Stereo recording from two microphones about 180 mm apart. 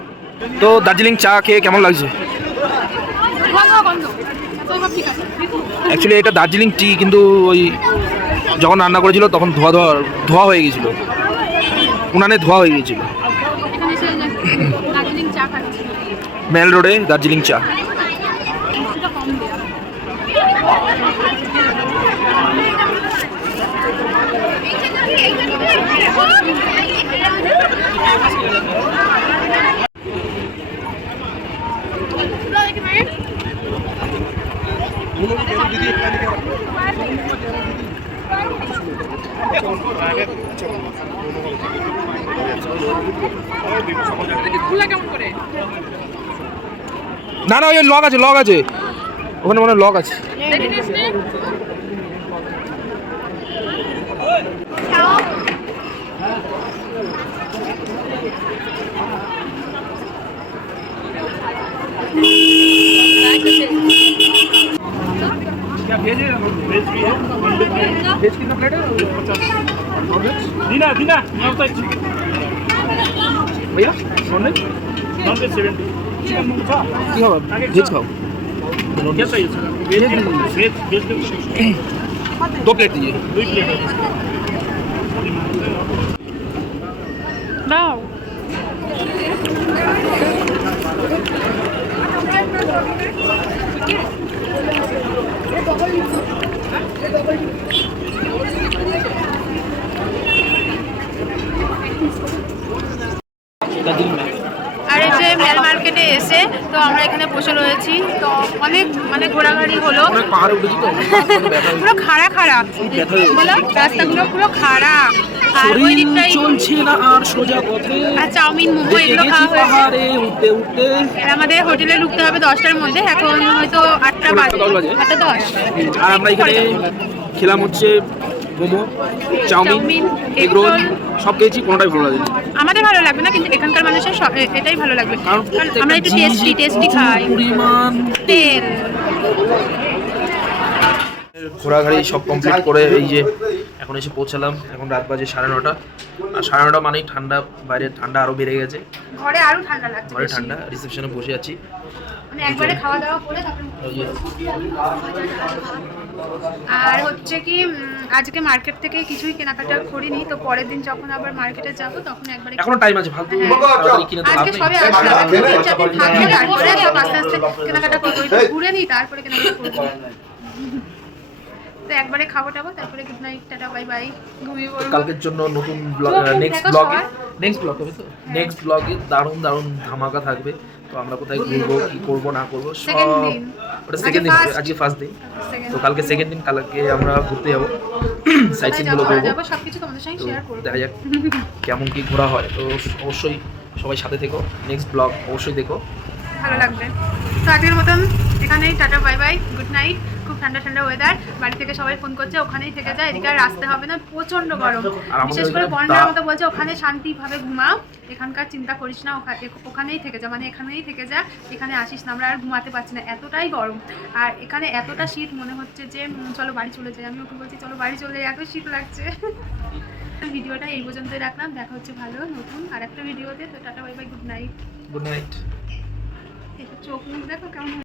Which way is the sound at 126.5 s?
20° right (ahead or behind).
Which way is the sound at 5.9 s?
15° right (ahead or behind).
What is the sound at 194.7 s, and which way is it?
Speech, 10° left (ahead or behind).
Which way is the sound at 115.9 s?
Centre (ahead or behind).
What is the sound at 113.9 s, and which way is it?
Speech, centre (ahead or behind).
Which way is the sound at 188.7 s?
20° right (ahead or behind).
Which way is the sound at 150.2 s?
5° left (ahead or behind).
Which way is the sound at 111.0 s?
Centre (ahead or behind).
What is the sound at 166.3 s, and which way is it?
Speech, 25° right (ahead or behind).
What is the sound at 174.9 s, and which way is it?
A man's voice, 10° left (ahead or behind).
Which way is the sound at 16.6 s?
5° right (ahead or behind).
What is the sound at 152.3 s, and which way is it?
A woman's voice, 15° right (ahead or behind).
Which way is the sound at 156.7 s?
20° right (ahead or behind).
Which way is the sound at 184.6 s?
5° left (ahead or behind).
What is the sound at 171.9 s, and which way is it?
Speech, 25° right (ahead or behind).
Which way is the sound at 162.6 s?
5° left (ahead or behind).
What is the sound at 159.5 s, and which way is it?
Speech, 20° right (ahead or behind).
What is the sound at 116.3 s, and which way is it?
Speech, 20° right (ahead or behind).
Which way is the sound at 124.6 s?
25° right (ahead or behind).